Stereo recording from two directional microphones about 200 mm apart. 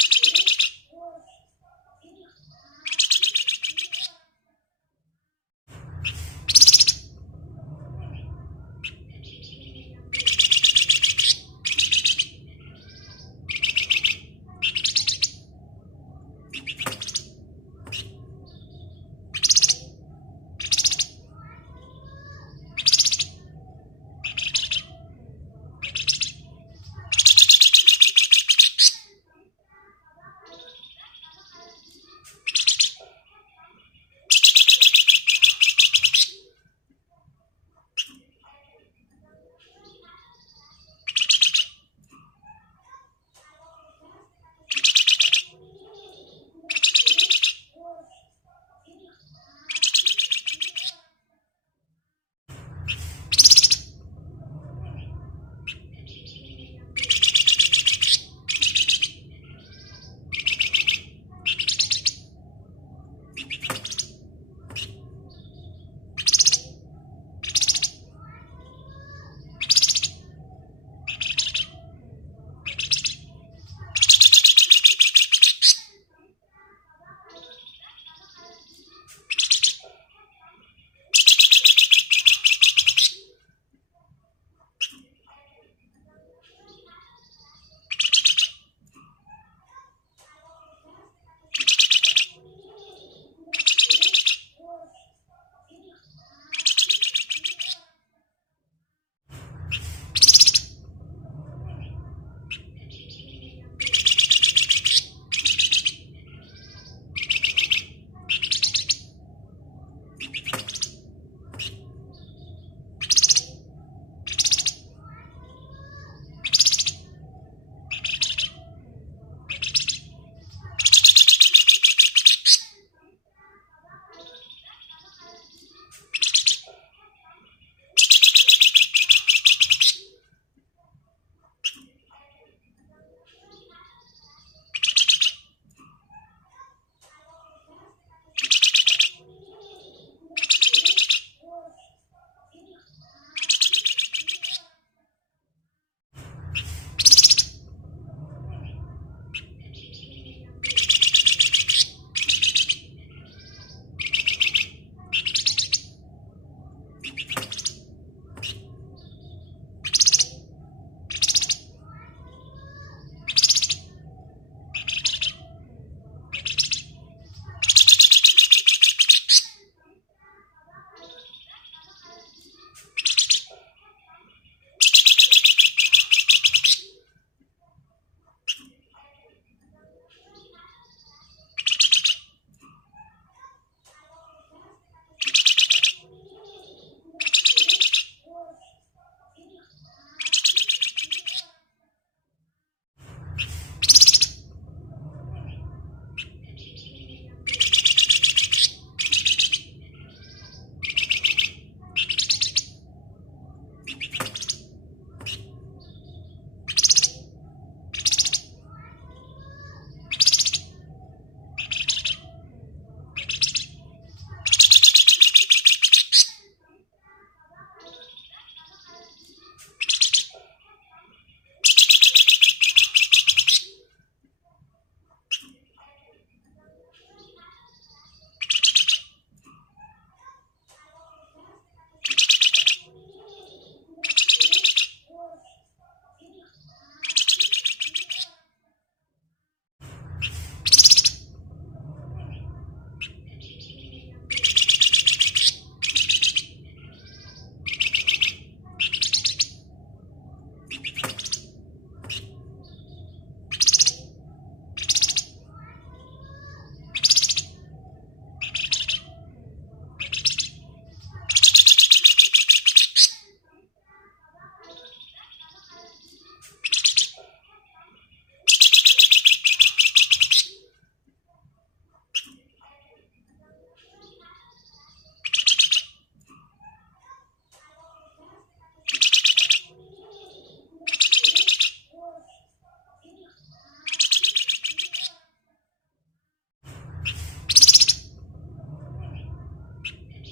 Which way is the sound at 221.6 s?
35° left (ahead or behind).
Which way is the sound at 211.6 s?
25° left (ahead or behind).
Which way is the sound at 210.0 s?
25° left (ahead or behind).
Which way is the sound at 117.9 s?
25° left (ahead or behind).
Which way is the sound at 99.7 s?
25° left (ahead or behind).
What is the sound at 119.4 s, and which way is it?
Chirp, 25° left (ahead or behind).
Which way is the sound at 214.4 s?
15° left (ahead or behind).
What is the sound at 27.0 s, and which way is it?
Bird, 20° left (ahead or behind).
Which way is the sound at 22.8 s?
25° left (ahead or behind).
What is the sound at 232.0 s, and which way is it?
Bird, 5° left (ahead or behind).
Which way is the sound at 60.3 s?
25° left (ahead or behind).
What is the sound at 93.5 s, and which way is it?
Bird, 25° left (ahead or behind).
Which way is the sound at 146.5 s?
25° left (ahead or behind).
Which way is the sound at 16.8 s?
15° left (ahead or behind).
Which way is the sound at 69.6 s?
25° left (ahead or behind).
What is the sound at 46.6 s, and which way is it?
Bird, 25° left (ahead or behind).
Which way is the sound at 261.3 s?
15° left (ahead or behind).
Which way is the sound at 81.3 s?
35° left (ahead or behind).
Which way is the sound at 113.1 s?
15° left (ahead or behind).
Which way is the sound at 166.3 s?
25° left (ahead or behind).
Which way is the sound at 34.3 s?
35° left (ahead or behind).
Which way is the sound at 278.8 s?
5° left (ahead or behind).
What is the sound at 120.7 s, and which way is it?
Bird, 15° left (ahead or behind).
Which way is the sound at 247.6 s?
25° left (ahead or behind).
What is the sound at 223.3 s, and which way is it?
Bird, 35° left (ahead or behind).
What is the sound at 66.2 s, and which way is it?
Bird, 15° left (ahead or behind).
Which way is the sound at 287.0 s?
25° left (ahead or behind).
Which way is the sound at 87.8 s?
10° left (ahead or behind).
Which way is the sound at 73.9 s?
15° left (ahead or behind).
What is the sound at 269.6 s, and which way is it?
Bird, 30° left (ahead or behind).